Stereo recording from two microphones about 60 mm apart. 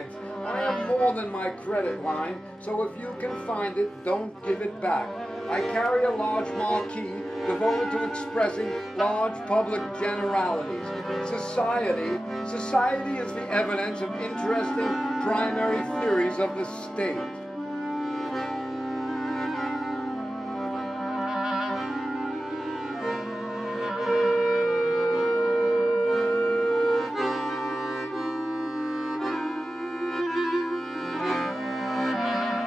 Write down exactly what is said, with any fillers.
I have more than my credit line, so if you can find it, don't give it back. I carry a large marquee devoted to expressing large public generalities. Society, society is the evidence of interesting primary theories of the state.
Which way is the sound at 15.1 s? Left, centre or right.
Centre.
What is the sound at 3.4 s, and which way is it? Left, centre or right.
Speech, centre.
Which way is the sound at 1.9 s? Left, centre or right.
Centre.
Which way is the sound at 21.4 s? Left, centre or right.
Centre.